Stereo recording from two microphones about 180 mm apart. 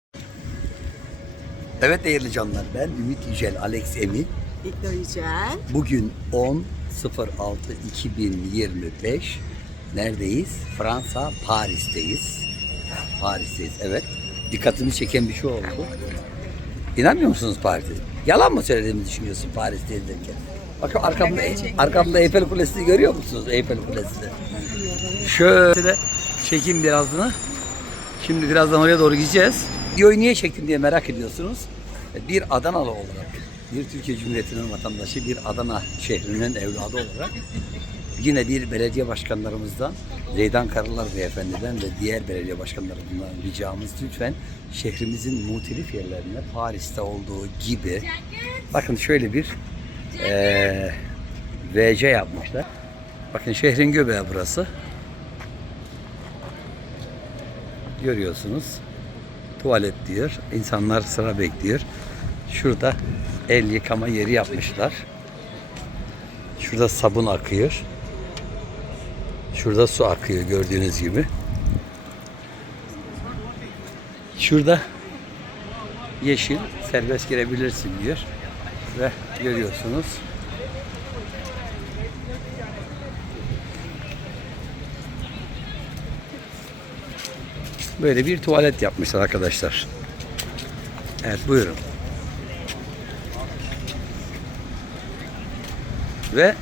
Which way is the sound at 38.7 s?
Centre (ahead or behind).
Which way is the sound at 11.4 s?
5° left (ahead or behind).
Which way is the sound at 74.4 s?
40° right (ahead or behind).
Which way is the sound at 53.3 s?
25° right (ahead or behind).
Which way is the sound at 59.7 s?
15° right (ahead or behind).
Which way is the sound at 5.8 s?
5° left (ahead or behind).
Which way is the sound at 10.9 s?
20° left (ahead or behind).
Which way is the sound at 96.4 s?
15° right (ahead or behind).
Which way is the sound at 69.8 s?
15° right (ahead or behind).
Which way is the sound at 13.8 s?
Centre (ahead or behind).